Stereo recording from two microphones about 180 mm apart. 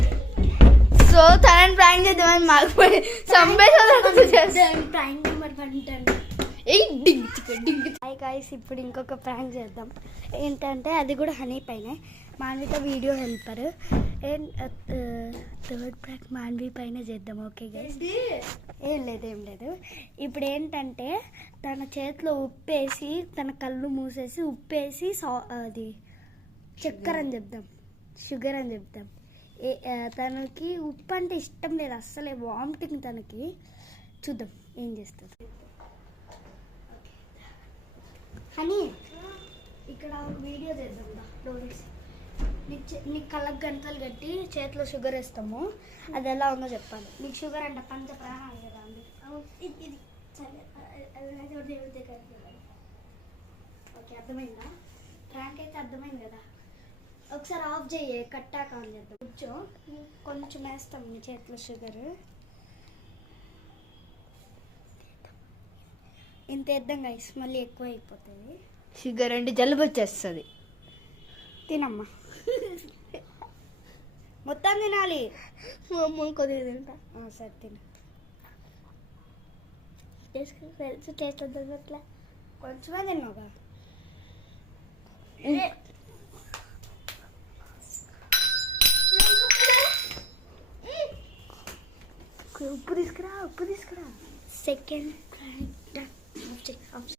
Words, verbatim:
So తనని prank చేద్దామని మాకు ప్రాంక్ నెంబర్ పంటాను. హాయ్ గాయ్స్, ఇప్పుడు ఇంకొక ప్రాంక్ చేద్దాం. ఏంటంటే అది కూడా హనీ పైన. మాన్వితో video helper. Third prank Manvi పైన చేద్దాం. ఓకే గైస్, ఏం లేదు ఏం లేదు ఇప్పుడు ఏంటంటే తన చేతిలో ఉప్పేసి తన కళ్ళు మూసేసి ఉప్పేసి సా అది చక్కెర అని చెప్దాం, షుగర్ అని చెప్దాం. తనకి ఉప్పు అంటే ఇష్టం లేదు అస్సలే, వామిటింగ్ తనకి. చూద్దాం ఏం చేస్తుంది. అని ఇక్కడ వీడియో చేద్దాం. డోరీస్ నీకు కళ్ళకు గంటలు కట్టి చేతిలో షుగర్ వేస్తాము, అది ఎలా ఉందో చెప్పాలి. నీకు షుగర్ అంటే పంచ ప్రాణాలు కదా అండి. ఇది ఓకే, అర్థమైందా? ప్రాంక్ అయితే అర్థమైంది కదా. ఒకసారి ఆఫ్ చేయి, కట్టాక ఆన్ చేద్దాం. కూర్చో, కొంచెం వేస్తాం నీ చేతిలో షుగర్. ఇంత వేద్దాం గైస్, మళ్ళీ ఎక్కువ అయిపోతుంది. షుగర్ అంటే జలుబు వచ్చేస్తుంది. తినమ్మా, మొత్తం తినాలి. కొద్దిగా తింటా. సరే తిను. టేస్ట్ టేస్ట్ వద్దు, అట్లా కొంచెమే తిన్నావుగా. ఉప్పు తీసుకురా, ఉప్పు తీసుకురా. సెకండ్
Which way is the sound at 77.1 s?
40° left (ahead or behind).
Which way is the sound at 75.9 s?
25° left (ahead or behind).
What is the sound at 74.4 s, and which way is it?
A woman's voice, 40° left (ahead or behind).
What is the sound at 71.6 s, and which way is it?
A woman's voice, 35° left (ahead or behind).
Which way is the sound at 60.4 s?
30° left (ahead or behind).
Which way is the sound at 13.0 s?
15° left (ahead or behind).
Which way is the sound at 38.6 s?
20° left (ahead or behind).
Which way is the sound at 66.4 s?
60° left (ahead or behind).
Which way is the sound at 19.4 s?
10° left (ahead or behind).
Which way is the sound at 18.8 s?
15° left (ahead or behind).